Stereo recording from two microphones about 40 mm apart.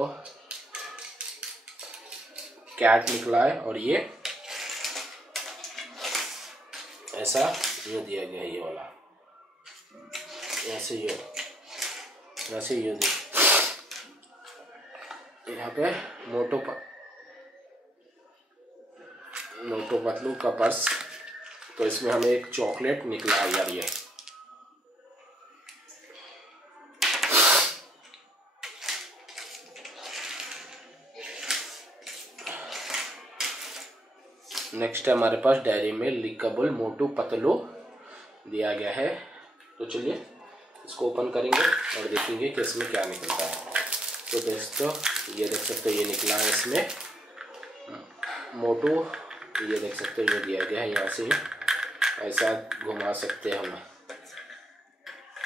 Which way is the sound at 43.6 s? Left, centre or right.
Right.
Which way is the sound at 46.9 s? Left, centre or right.
Centre.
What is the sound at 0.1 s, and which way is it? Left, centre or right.
Music, right.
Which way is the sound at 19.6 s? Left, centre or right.
Centre.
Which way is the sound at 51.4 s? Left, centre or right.
Centre.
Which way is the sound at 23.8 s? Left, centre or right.
Centre.